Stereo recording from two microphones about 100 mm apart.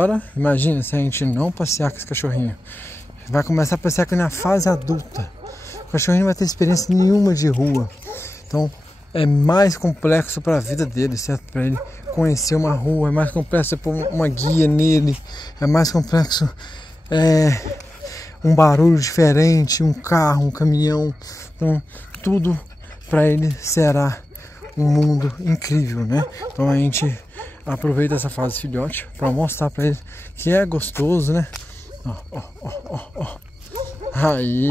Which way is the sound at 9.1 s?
65° left (ahead or behind).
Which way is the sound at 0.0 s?
15° left (ahead or behind).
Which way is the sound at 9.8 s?
25° left (ahead or behind).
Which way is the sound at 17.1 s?
50° left (ahead or behind).